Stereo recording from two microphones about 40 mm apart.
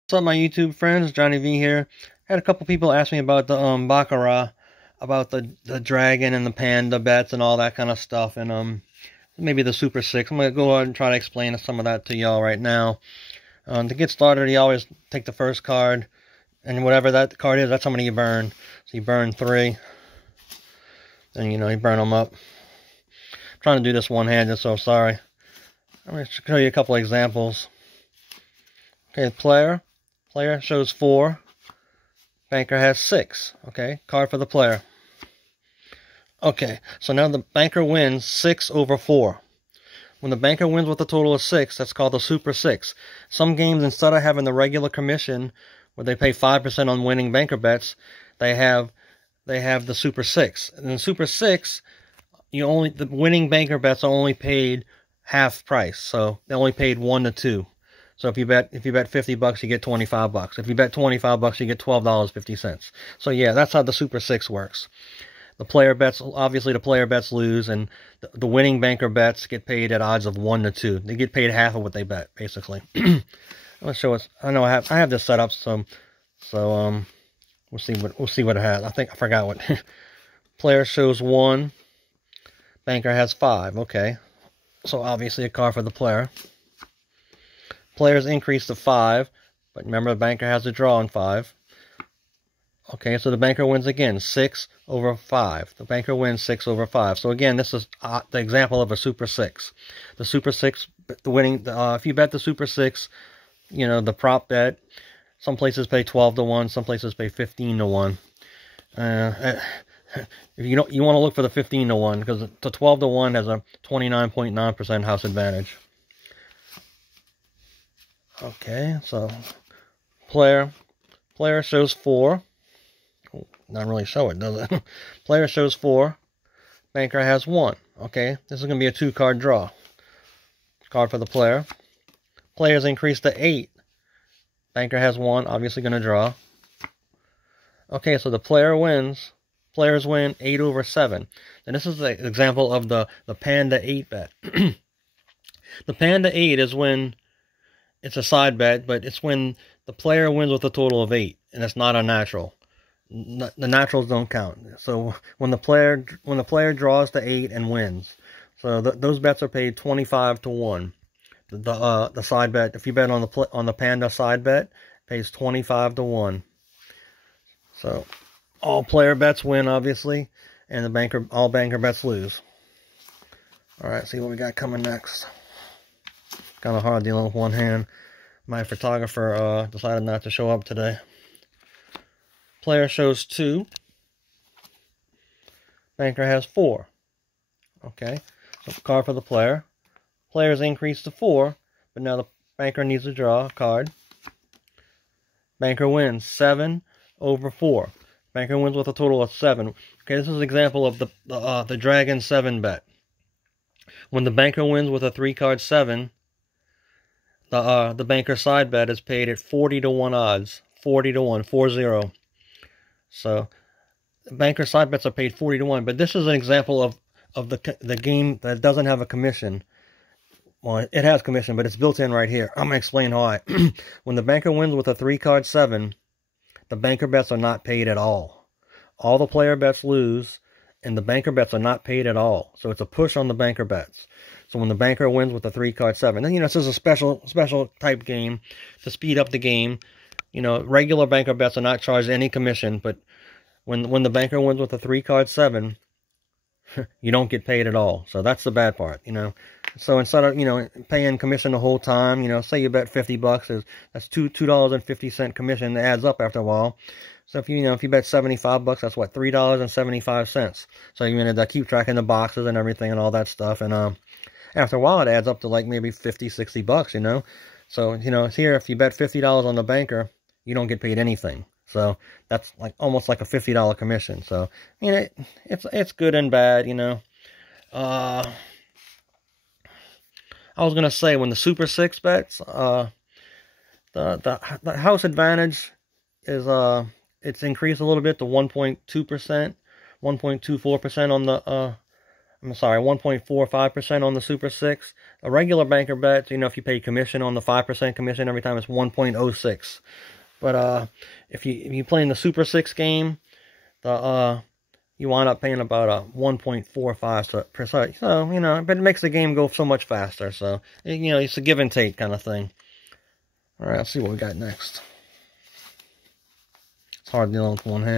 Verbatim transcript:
What's up, my YouTube friends? Johnny V here. I had a couple people ask me about the um Baccarat, about the the dragon and the panda bets and all that kind of stuff, and um maybe the Super Six. I'm gonna go ahead and try to explain some of that to y'all right now. Um, to get started, you always take the first card, and whatever that card is, that's how many you burn. So you burn three, then you know you burn them up. I'm trying to do this one-handed, so sorry. I'm gonna show you a couple of examples. Okay, player. Player shows four. Banker has six. Okay, card for the player. Okay, so now the banker wins six over four. When the banker wins with a total of six, that's called the Super Six. Some games, instead of having the regular commission where they pay five percent on winning banker bets, they have they have the Super Six. And in the Super Six, you only the winning banker bets are only paid half price. So they only paid one to two. So if you bet if you bet fifty bucks, you get twenty-five bucks. If you bet twenty-five bucks, you get twelve dollars and fifty cents. So yeah, that's how the Super Six works. The player bets, obviously the player bets lose, and the, the winning banker bets get paid at odds of one to two. They get paid half of what they bet, basically. I'm gonna show us. I know I have I have this set up, so so um we'll see what we'll see what it has. I think I forgot what. Player shows one. Banker has five. Okay, so obviously a card for the player. Players increase to five, but remember the banker has a draw on five. Okay, so the banker wins again, six over five. The banker wins six over five. So again, this is uh, the example of a Super Six. The Super Six, the winning. Uh, if you bet the Super Six, you know the prop bet. Some places pay twelve to one. Some places pay fifteen to one. Uh, if you don't, you want to look for the fifteen to one because the twelve to one has a twenty-nine point nine percent house advantage. Okay, so player player shows four. Oh, not really show it, does it? Player shows four. Banker has one. Okay, this is going to be a two-card draw. Card for the player. Players increase to eight. Banker has one, obviously going to draw. Okay, so the player wins. Players win eight over seven. And this is the example of the, the Panda eight bet. The Panda eight is when it's a side bet, but it's when the player wins with a total of eight, and it's not a natural. The naturals don't count. So when the player when the player draws to eight and wins, so th those bets are paid twenty-five to one. The the, uh, the side bet, if you bet on the pl on the Panda side bet, pays twenty-five to one. So all player bets win, obviously, and the banker all banker bets lose. Alright, see what we got coming next. Kind of hard dealing with one hand. My photographer uh, decided not to show up today. Player shows two. Banker has four. Okay, so card for the player. Player's increased to four, but now the banker needs to draw a card. Banker wins seven over four. Banker wins with a total of seven. Okay, this is an example of the uh, the Dragon seven bet. When the banker wins with a three-card seven, the uh, the banker side bet is paid at forty to one odds. forty to one, four zero. So, banker side bets are paid forty to one. But this is an example of, of the, the game that doesn't have a commission. Well, it has commission, but it's built in right here. I'm going to explain why. When the banker wins with a three-card seven, the banker bets are not paid at all. All the player bets lose, and the banker bets are not paid at all. So it's a push on the banker bets. So when the banker wins with a three-card seven, then, you know, this is a special special type game to speed up the game. You know, regular banker bets are not charged any commission, but when when the banker wins with a three-card seven, you don't get paid at all. So that's the bad part, you know. So instead of, you know, paying commission the whole time, you know, say you bet fifty bucks, is that's two two dollars and fifty cent commission that adds up after a while. So if you, you know, if you bet seventy-five bucks, that's what, three dollars and seventy-five cents. So you're going to keep tracking the boxes and everything and all that stuff. And um, after a while, it adds up to like maybe fifty, sixty bucks, you know. So, you know, here, if you bet fifty dollars on the banker, you don't get paid anything. So that's like almost like a fifty dollar commission. So, you know, it, it's, it's good and bad, you know. Uh... I was going to say, when the Super six bets, uh, the, the the house advantage is, uh, it's increased a little bit to one point two percent, one point two four percent on the, uh, I'm sorry, one point four five percent on the Super six. A regular banker bet, you know, if you pay commission on the five percent commission every time, it's one point oh six. But, uh, if you, if you play in the Super six game, the, uh, you wind up paying about a one point four five percent. So, you know, but it makes the game go so much faster. So, you know, it's a give and take kind of thing. All right, let's see what we got next. It's hard dealing with one hand.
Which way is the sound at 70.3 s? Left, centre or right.
Centre.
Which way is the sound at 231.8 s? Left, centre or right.
Left.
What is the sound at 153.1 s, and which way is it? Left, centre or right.
Speech, left.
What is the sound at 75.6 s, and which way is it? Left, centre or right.
Speech, left.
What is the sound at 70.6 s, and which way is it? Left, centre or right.
Speech, centre.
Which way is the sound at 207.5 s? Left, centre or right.
Centre.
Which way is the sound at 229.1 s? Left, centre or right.
Left.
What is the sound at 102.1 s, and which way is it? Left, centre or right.
Speech, left.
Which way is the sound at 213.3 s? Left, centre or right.
Centre.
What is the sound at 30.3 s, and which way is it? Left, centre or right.
Speech, left.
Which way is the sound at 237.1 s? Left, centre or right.
Left.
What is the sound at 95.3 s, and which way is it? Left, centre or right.
Speech, left.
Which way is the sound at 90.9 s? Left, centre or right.
Centre.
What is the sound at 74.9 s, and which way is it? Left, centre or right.
Speech, left.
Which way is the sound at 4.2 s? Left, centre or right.
Right.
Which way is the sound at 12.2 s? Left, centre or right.
Centre.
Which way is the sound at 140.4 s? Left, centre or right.
Left.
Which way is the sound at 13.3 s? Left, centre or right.
Left.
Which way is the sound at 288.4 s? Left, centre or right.
Centre.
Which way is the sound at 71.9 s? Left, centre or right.
Left.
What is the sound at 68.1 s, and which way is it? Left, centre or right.
Speech, left.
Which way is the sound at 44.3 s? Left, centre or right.
Left.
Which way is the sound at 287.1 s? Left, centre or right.
Left.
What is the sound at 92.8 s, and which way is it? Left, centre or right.
Speech, left.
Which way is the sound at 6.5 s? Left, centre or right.
Left.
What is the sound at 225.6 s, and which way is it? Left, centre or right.
Speech, left.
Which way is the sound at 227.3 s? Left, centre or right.
Left.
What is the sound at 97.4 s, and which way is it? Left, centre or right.
Speech, left.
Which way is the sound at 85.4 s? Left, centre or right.
Left.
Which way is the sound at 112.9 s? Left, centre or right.
Left.